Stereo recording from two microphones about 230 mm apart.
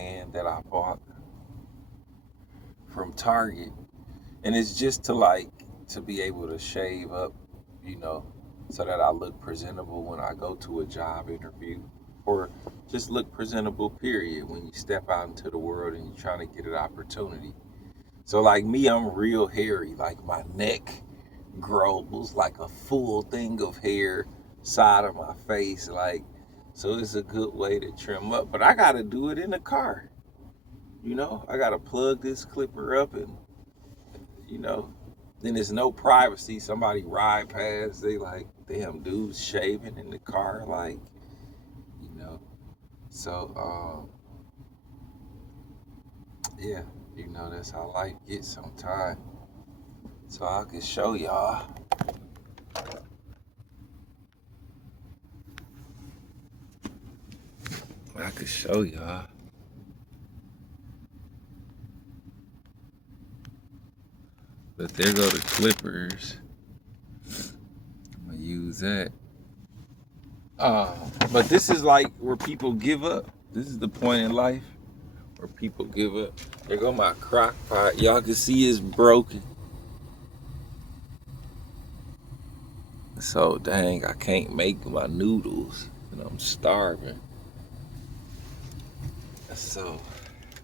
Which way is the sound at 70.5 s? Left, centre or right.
Centre.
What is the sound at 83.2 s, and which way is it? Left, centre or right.
Speech, centre.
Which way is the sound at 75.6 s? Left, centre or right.
Centre.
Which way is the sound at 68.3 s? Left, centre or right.
Centre.